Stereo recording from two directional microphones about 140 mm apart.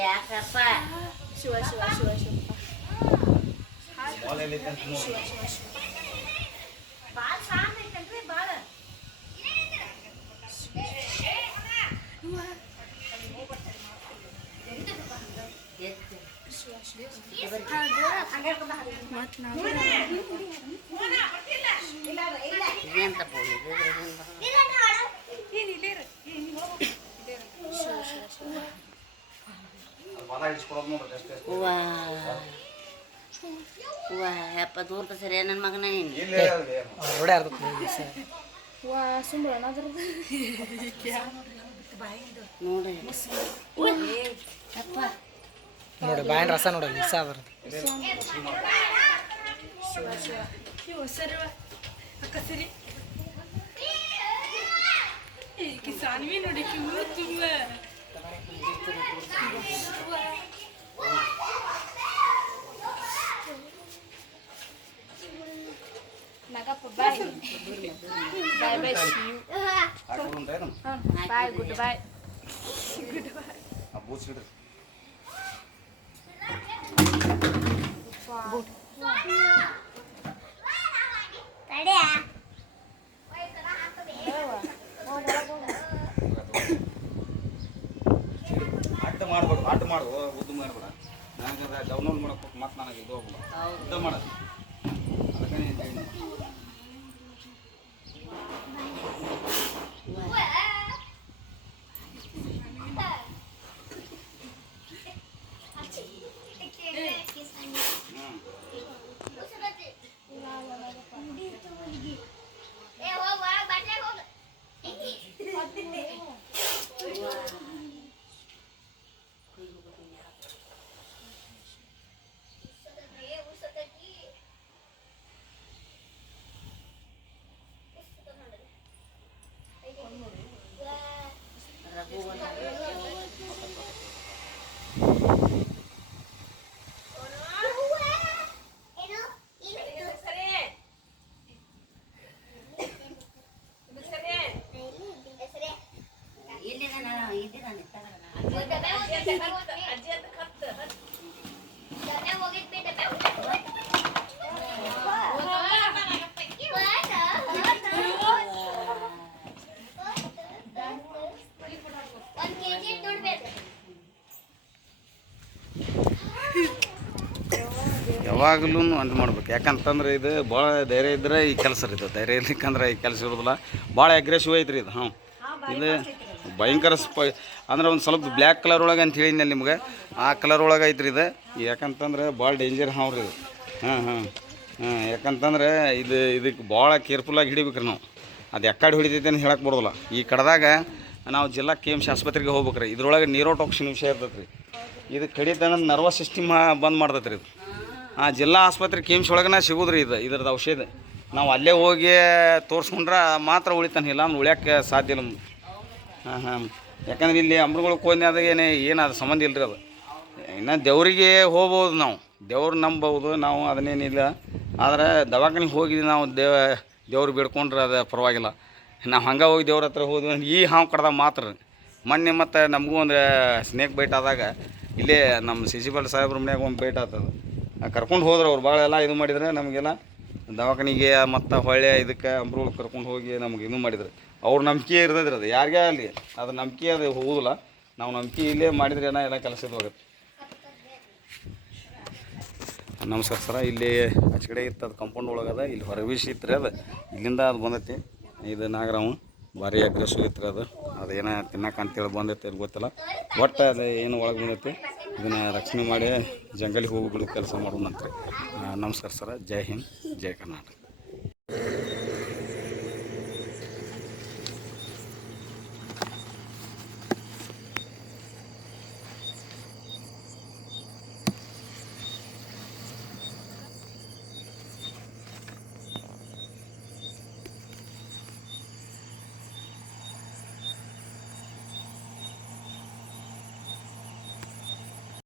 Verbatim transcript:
Ya kapa. Shua shua shua shua. Ball ले लेते हैं. Shua shua shua. बाल साफ है कंट्री बाल. मत ना. Ini tak boleh. Ini ler. Ini हो. Shua shua shua. Wah, wah, apa tuh perserianan makanan ini? Udah ada tuh bisa. Wah, sumber nazar tuh. Noda. Wah, apa? Noda, bahan rasa noda bisa ber. Shua shua. Yo serva. Akasiri. Eh, kisan ini noda kimu tuh. Naga bye bye bye see you bye goodbye goodbye abu sidu good tadi ya oi kena aku deh mau jalan ಆಟ ಮಾಡಬೇಕು ಆಟ ಮಾಡು ಉದ್ದು ಮಾಡಬೇಡ ನನಗೆ download ಮಾಡಕ್ಕೆ ಮತ್ತೆ ನನಗೆ ಇದು ಹೋಗಲ್ಲ ಉದ್ದ ಮಾಡೋದು ಅದಕ್ಕೆ ಯಾವಾಗಲೂ ಅಂತ ಮಾಡ್ಬೇಕು. ಯಾಕಂತಂದ್ರೆ ಇದು ಭಾಳ ಧೈರ್ಯ ಇದ್ದರೆ ಈ ಕೆಲಸ ರೀ. ಇದು ಧೈರ್ಯ ಇರ್ಲಿಕ್ಕಂದ್ರೆ ಈ ಕೆಲಸ ಇರೋದಿಲ್ಲ. ಭಾಳ ಅಗ್ರೆಸಿವ್ ಐತ್ರಿ ಇದು. ಹಾಂ, ಇದು ಭಯಂಕರ ಸ್ಪ ಅಂದ್ರೆ ಒಂದು ಸ್ವಲ್ಪ ಬ್ಲ್ಯಾಕ್ ಕಲರ್ ಒಳಗೆ ಅಂತ ಹೇಳಿದ್ನಲ್ಲಿ ನಿಮ್ಗೆ, ಆ ಕಲರ್ ಒಳಗೆ ಐತ್ರಿ ಇದು. ಯಾಕಂತಂದ್ರೆ ಭಾಳ ಡೇಂಜರ್ ಹಾವು ರೀ ಇದು. ಹಾಂ ಹಾಂ ಹಾಂ ಯಾಕಂತಂದ್ರೆ ಇದು ಇದಕ್ಕೆ ಭಾಳ ಕೇರ್ಫುಲ್ಲಾಗಿ ಹಿಡಿಬೇಕ್ರಿ ನಾವು. ಅದು ಯಾಕಡೆ ಹಿಡಿತೈತೆ ಅಂತ ಹೇಳಕ್ಕೆ ಬರೋದಿಲ್ಲ. ಈ ಕಡೆದಾಗ ನಾವು ಜಿಲ್ಲಾ ಕೆ ಎಮ್ ಸಿ ಆಸ್ಪತ್ರೆಗೆ ಹೋಗ್ಬೇಕ್ರಿ. ಇದ್ರೊಳಗೆ ನ್ಯೂರೋಟಾಕ್ಸಿನ್ ವಿಷಯ ಇರ್ತೈತೆ ರೀ. ಇದು ಕಡಿತನ ನರ್ವಸ್ ಸಿಸ್ಟಮ್ ಬಂದ್ ಮಾಡ್ತೈತೆ ರೀ ಇದು. ಆ ಜಿಲ್ಲಾ ಆಸ್ಪತ್ರೆ ಕೆ ಎಮ್ ಸಿ ಒಳಗನ ಸಿಗೋದ್ರಿ ಇದು ಇದ್ರದ್ದು ಔಷಧ. ನಾವು ಅಲ್ಲೇ ಹೋಗಿ ತೋರಿಸ್ಕೊಂಡ್ರೆ ಮಾತ್ರ ಉಳಿತಾನೆ, ಇಲ್ಲ ಅಂದ್ರೆ ಉಳಿಯೋಕ್ಕೆ ಸಾಧ್ಯ ಇಲ್ಲ. ಹಾಂ ಹಾಂ ಯಾಕಂದ್ರೆ ಇಲ್ಲಿ ಅಮ್ರಗಳು ಕೋನ್ಯಾದಾಗ ಏನೇ ಏನು ಅದು ಸಂಬಂಧ ಇಲ್ಲ ರೀ ಅದು. ಇನ್ನು ದೇವರಿಗೆ ಹೋಗ್ಬೋದು, ನಾವು ದೇವ್ರು ನಂಬೋದು, ನಾವು ಅದನ್ನೇನಿಲ್ಲ. ಆದರೆ ದವಾಖಾನೆಗೆ ಹೋಗಿದ್ವಿ ನಾವು, ದೇವ ದೇವ್ರು ಬಿಡ್ಕೊಂಡ್ರೆ ಅದು ಪರವಾಗಿಲ್ಲ. ನಾವು ಹಂಗೆ ಹೋಗಿ ದೇವ್ರ ಹತ್ರ ಹೋದ್ವಿ. ಈ ಹಾವು ಕಡ್ದಾಗ ಮಾತ್ರ ಮೊನ್ನೆ ಮತ್ತು ನಮಗೂ ಒಂದು ಸ್ನೇಕ್ ಬೈಟ್ ಆದಾಗ ಇಲ್ಲೇ ನಮ್ಮ ಸಿ ಸಿ ಬಲ್ ಸಾಹೇಬ್ರ ಮನ್ಯಾಗ ಒಂದು ಬೈಟ್ ಆಗ್ತದೆ. ಕರ್ಕೊಂಡು ಹೋದ್ರೆ ಅವ್ರು ಭಾಳ ಎಲ್ಲ ಇದು ಮಾಡಿದರೆ ನಮಗೆಲ್ಲ ದವಾಖಾನಿಗೆ ಮತ್ತು ಹೊಳ್ಳೆ ಇದಕ್ಕೆ ಅಮ್ರಗಳು ಕರ್ಕೊಂಡು ಹೋಗಿ ನಮ್ಗೆ ಇದು ಮಾಡಿದ್ರು. ಅವ್ರ ನಂಬಿಕೆ ಇರ್ತದ್ರಿ ಅದು ಯಾರಿಗೇ ಆಗಲಿ, ಅದು ನಂಬಿಕೆ ಅದು ಹೋಗೋದಿಲ್ಲ. ನಾವು ನಂಬಿಕೆ ಇಲ್ಲೇ ಮಾಡಿದ್ರೆ ಏನೋ ಎಲ್ಲ ಕೆಲಸ ಇದಾಗುತ್ತೆ. ನಮಸ್ಕಾರ ಸರ. ಇಲ್ಲಿ ಆಚೆ ಕಡೆ ಇತ್ತು ಅದು ಕಾಂಪೌಂಡ್ ಒಳಗದ, ಇಲ್ಲಿ ಹೊರಬೀಸಿ ಇತ್ತು ಅದು, ಇಲ್ಲಿಂದ ಅದು ಬಂದೈತಿ. ಇದು ನಾಗರಾವು ಭಾರಿ ಅಗ್ರೆಸಿವ್ ಇತ್ತು ಅದು. ಅದು ಏನೋ ತಿನ್ನಕ್ಕೆ ಅಂತೇಳಿ ಬಂದೈತಿ ಅದು ಗೊತ್ತಿಲ್ಲ. ಒಟ್ಟು ಅದು ಏನು ಒಳಗೆ ಬಂದೈತಿ, ಇದನ್ನು ರಕ್ಷಣೆ ಮಾಡಿ ಜಂಗಲಿಗೆ ಹೋಗ್ಬಿಡು ಕೆಲಸ ಮಾಡೋಣ ಅಂತ. ನಮಸ್ಕಾರ ಸರ. ಜೈ ಹಿಂದ್, ಜೈ ಕರ್ನಾಟಕ.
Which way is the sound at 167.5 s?
55° left (ahead or behind).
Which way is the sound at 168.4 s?
25° left (ahead or behind).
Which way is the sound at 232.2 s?
30° left (ahead or behind).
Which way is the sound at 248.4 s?
35° left (ahead or behind).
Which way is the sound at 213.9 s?
35° left (ahead or behind).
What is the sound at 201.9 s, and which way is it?
Speech, 25° left (ahead or behind).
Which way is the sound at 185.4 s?
50° left (ahead or behind).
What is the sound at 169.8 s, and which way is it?
A man's voice, 40° left (ahead or behind).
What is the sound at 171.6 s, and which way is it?
A man's voice, 20° left (ahead or behind).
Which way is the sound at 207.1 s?
40° left (ahead or behind).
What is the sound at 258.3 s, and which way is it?
Speech, 20° left (ahead or behind).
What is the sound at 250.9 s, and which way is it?
Speech, 20° left (ahead or behind).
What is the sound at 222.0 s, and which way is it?
A man's voice, 20° left (ahead or behind).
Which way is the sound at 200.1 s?
40° left (ahead or behind).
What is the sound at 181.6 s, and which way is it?
A man's voice, 35° left (ahead or behind).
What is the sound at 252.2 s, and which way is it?
A man's voice, 40° left (ahead or behind).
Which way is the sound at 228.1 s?
35° left (ahead or behind).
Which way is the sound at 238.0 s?
35° left (ahead or behind).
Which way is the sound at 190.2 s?
30° left (ahead or behind).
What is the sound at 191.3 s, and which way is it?
A man's voice, 55° left (ahead or behind).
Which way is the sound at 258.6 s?
5° left (ahead or behind).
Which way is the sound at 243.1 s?
10° left (ahead or behind).